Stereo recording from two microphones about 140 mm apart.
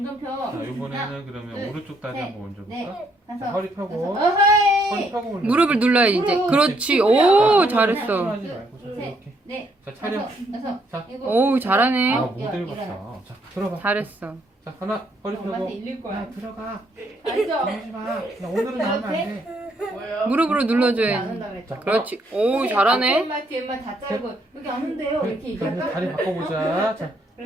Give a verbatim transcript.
눈표. 자, 이번에는 그러면 둘, 오른쪽 다리 셋, 한번 얹어볼까? 네, 다섯, 허리 펴고. 허리 펴고 올려. 무릎을 눌러야지 이제. 그렇지. 오, 잘했어. 네. 자, 차려. 자, 오, 잘하네. 아, 모델 같다. 자, 들어봐. 잘했어. 자, 하나, 허리 펴고. 일릴 거야. 들어가. 알죠? 하지 마. 나 오늘은 나오면 안 돼. 무릎으로 눌러줘야지. 자, 그렇지. 오, 잘하네. 뒷말 뒤에만 다 자르고 여기 안 온대요. 이렇게 얘기할까? 다리 바꿔보자. 자.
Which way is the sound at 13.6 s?
5° right (ahead or behind).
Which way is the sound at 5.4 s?
10° right (ahead or behind).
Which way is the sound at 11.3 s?
15° right (ahead or behind).